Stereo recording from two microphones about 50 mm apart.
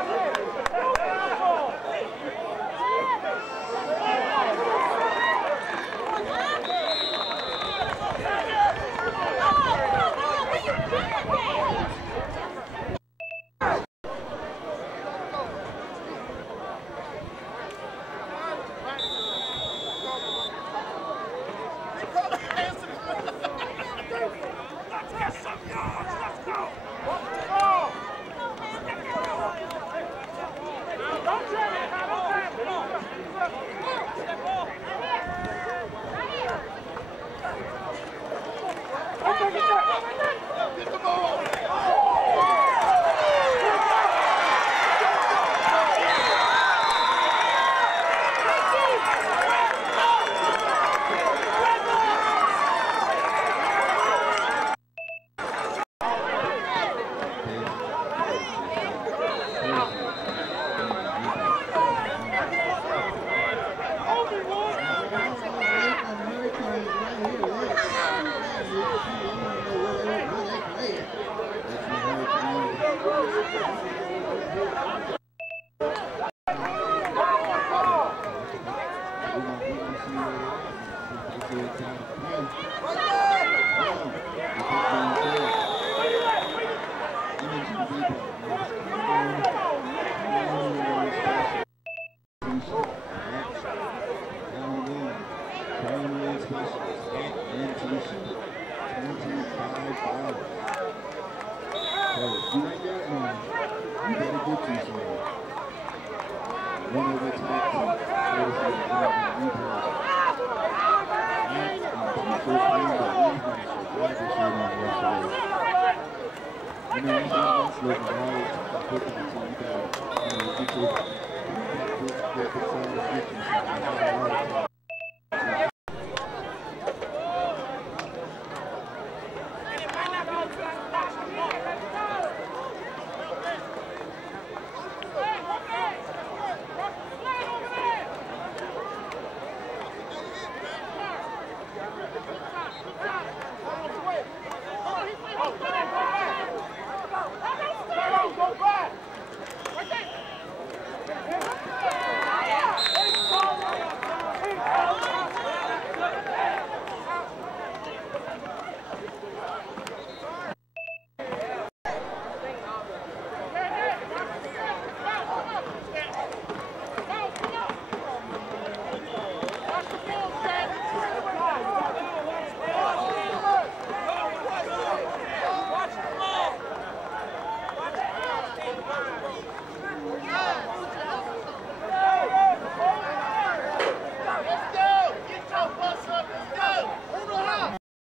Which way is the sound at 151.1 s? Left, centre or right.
Centre.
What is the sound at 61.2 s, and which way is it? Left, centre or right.
Run, centre.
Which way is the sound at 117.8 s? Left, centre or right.
Centre.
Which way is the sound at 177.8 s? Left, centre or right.
Centre.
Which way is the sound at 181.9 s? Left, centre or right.
Centre.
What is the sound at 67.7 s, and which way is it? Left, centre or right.
Chatter, right.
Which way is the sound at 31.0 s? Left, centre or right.
Centre.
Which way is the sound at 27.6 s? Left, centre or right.
Centre.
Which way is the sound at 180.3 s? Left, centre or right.
Centre.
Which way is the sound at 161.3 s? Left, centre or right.
Centre.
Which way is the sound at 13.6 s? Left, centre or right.
Centre.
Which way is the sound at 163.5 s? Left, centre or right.
Centre.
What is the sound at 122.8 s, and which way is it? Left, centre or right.
Run, centre.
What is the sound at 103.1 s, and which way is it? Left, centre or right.
Speech, centre.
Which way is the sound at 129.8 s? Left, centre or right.
Centre.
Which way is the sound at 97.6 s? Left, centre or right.
Centre.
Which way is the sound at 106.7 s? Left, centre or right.
Centre.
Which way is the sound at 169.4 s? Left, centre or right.
Centre.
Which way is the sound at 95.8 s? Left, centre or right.
Centre.